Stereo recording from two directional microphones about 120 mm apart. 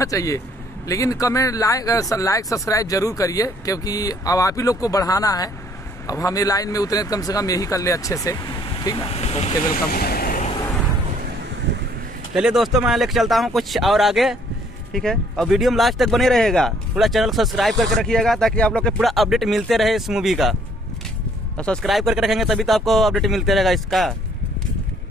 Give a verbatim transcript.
चाहिए, लेकिन comment like like subscribe जरूर करिए, क्योंकि अब आप ही लोग को बढ़ाना है। अब हमें लाइन में उतरे कम से कम यही कर ले अच्छे से, ठीक है। Okay, welcome. चलिए दोस्तों, मैं लेकर चलता हूँ कुछ और आगे, ठीक है। और वीडियो में लास्ट तक बने रहेगा, पूरा चैनल को सब्सक्राइब करके रखिएगा ताकि आप लोग के पूरा अपडेट मिलते रहे इस मूवी का। और सब्सक्राइब करके रखेंगे तभी तो आपको अपडेट मिलते रहेगा इसका।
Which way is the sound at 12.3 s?
5° right (ahead or behind).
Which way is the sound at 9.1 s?
55° left (ahead or behind).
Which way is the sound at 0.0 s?
30° left (ahead or behind).